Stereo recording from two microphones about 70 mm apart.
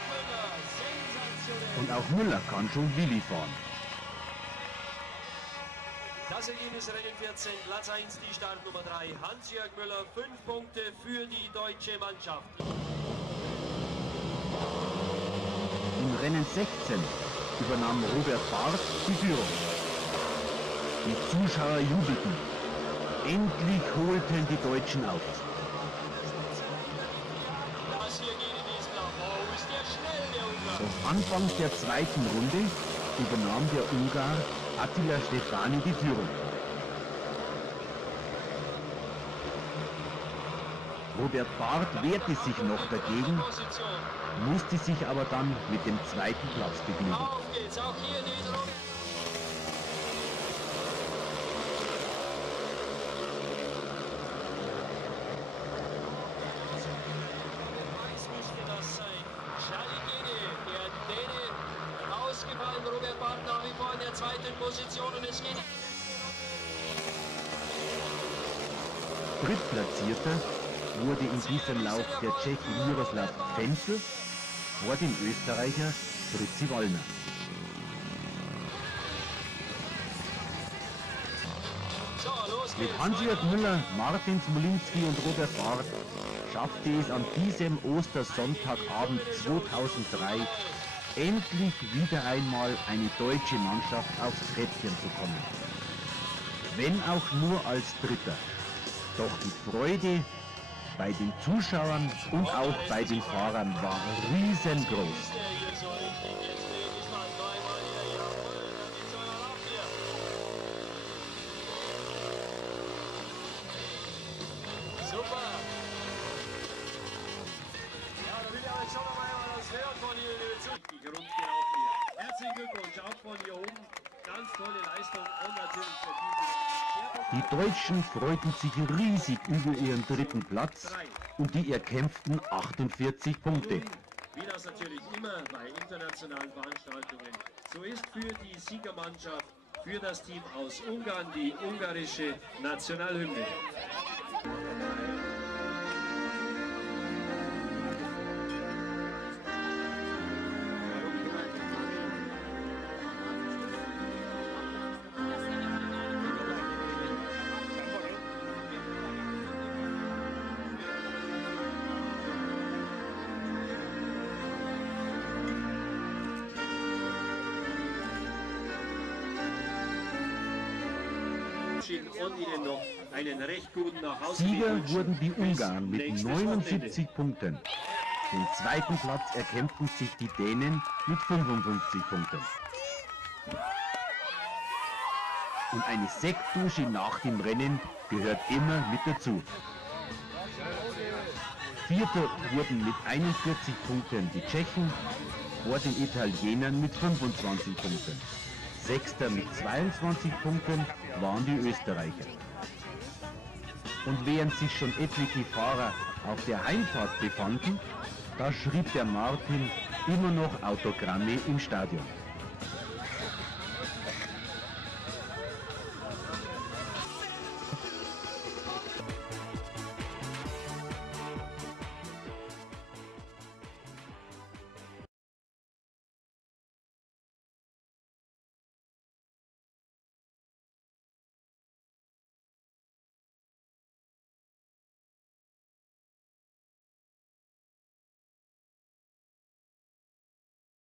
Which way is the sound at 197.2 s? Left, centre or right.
Left.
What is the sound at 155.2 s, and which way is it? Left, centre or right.
Music, centre.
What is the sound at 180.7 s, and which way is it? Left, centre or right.
A man's voice, left.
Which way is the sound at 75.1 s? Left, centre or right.
Right.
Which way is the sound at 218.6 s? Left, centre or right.
Left.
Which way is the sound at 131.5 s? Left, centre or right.
Centre.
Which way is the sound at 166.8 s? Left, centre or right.
Centre.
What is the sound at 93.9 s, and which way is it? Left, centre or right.
Speech, left.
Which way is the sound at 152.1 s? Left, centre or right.
Centre.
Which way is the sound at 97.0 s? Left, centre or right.
Right.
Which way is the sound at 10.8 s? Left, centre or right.
Right.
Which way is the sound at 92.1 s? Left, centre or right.
Centre.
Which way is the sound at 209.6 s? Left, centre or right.
Left.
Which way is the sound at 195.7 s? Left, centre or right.
Left.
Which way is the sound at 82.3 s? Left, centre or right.
Centre.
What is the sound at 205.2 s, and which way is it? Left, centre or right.
Speech, centre.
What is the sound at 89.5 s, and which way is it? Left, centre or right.
Speech, right.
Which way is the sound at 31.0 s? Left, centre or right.
Centre.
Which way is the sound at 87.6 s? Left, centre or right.
Centre.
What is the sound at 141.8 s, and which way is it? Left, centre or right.
A man's voice, centre.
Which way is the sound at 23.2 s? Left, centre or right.
Centre.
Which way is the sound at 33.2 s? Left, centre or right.
Centre.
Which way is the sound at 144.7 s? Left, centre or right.
Centre.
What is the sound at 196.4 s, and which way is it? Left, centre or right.
Speech, centre.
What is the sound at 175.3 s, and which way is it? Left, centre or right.
Speech, centre.